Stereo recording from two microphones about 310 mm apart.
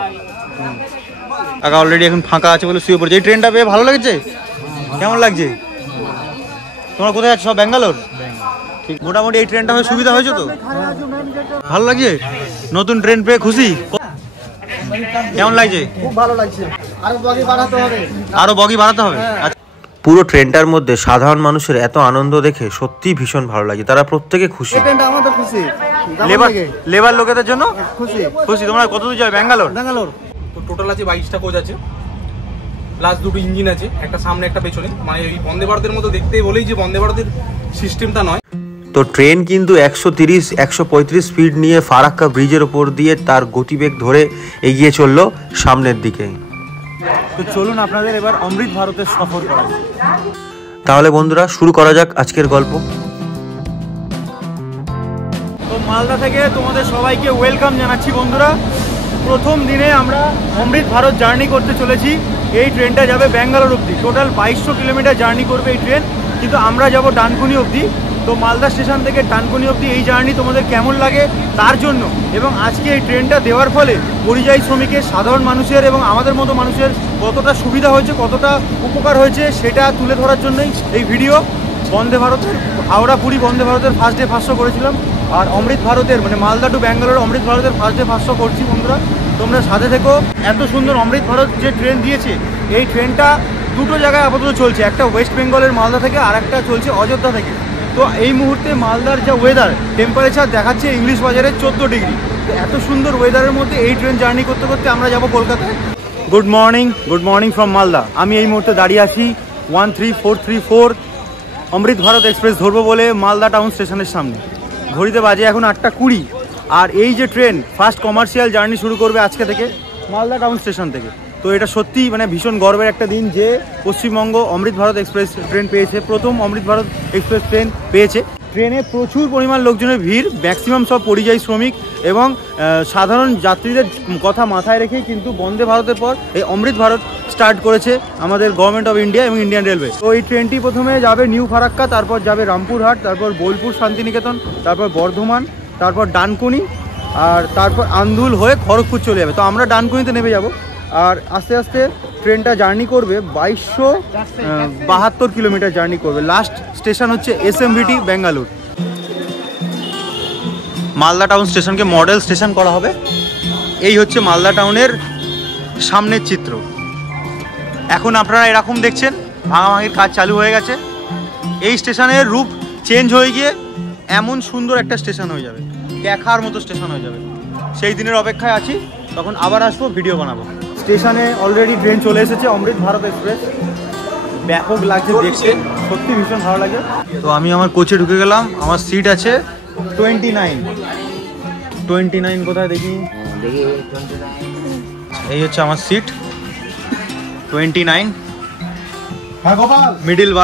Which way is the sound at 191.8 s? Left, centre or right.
Centre.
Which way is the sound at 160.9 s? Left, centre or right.
Centre.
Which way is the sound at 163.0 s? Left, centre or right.
Left.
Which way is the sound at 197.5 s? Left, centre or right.
Centre.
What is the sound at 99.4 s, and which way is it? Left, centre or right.
Speech, centre.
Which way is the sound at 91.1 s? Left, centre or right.
Centre.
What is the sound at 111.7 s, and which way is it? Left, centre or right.
Speech, centre.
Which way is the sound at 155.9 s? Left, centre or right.
Centre.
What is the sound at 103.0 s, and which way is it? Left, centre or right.
Speech, centre.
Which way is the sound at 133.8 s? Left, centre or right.
Centre.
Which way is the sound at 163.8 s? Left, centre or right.
Centre.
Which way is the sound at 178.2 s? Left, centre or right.
Centre.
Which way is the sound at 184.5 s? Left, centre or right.
Centre.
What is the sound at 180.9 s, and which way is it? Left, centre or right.
Speech, centre.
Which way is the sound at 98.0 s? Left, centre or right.
Centre.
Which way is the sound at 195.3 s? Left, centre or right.
Centre.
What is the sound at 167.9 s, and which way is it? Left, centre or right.
Speech, centre.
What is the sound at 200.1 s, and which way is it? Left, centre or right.
Speech, centre.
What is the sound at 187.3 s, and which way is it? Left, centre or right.
Speech, centre.